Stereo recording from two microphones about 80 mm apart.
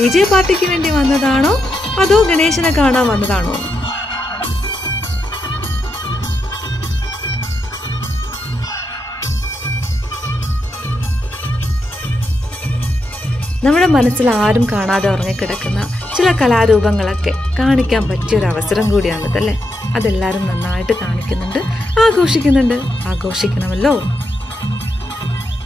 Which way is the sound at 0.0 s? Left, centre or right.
Centre.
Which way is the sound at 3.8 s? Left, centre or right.
Left.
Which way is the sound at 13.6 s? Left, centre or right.
Centre.